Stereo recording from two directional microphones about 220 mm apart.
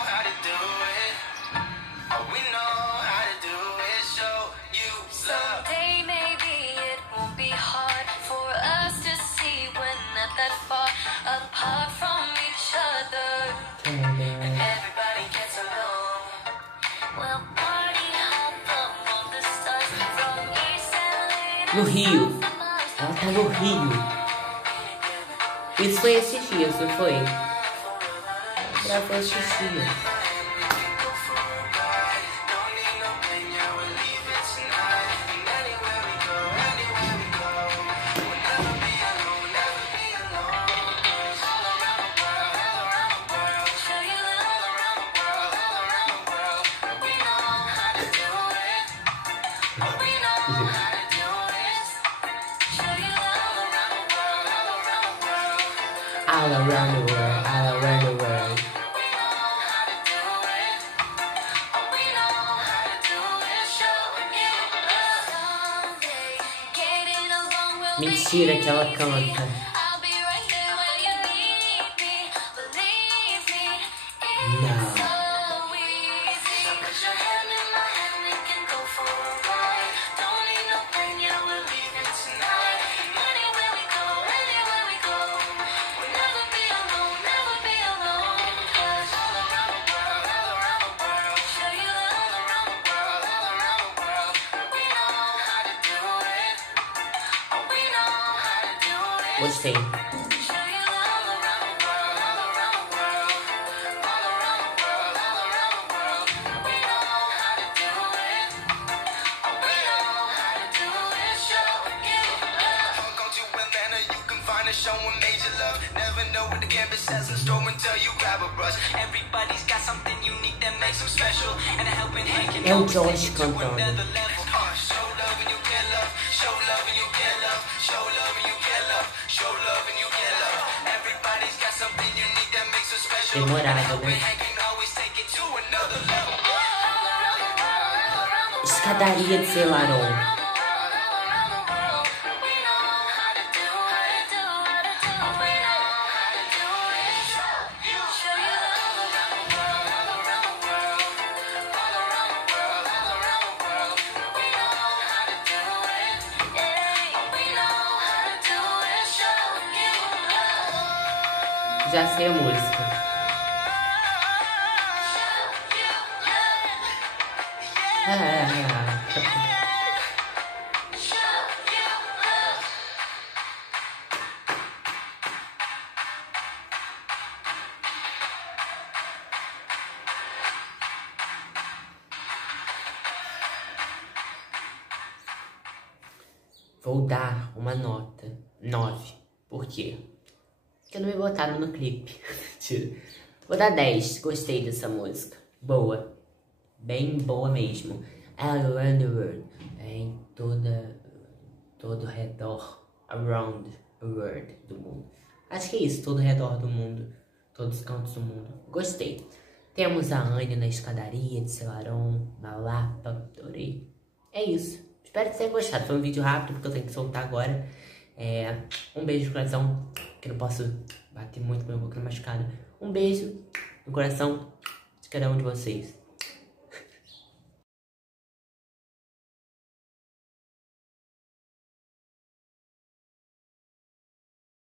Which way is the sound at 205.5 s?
Centre (ahead or behind).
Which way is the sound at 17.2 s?
10° left (ahead or behind).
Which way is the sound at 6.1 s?
10° left (ahead or behind).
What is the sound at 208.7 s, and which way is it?
Speech, centre (ahead or behind).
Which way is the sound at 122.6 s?
5° left (ahead or behind).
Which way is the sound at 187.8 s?
Centre (ahead or behind).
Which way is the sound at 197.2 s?
Centre (ahead or behind).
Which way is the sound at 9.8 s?
10° left (ahead or behind).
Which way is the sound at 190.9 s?
5° right (ahead or behind).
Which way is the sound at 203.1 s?
Centre (ahead or behind).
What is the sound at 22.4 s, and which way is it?
Music, 10° left (ahead or behind).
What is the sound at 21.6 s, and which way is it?
Music, 25° left (ahead or behind).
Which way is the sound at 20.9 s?
10° left (ahead or behind).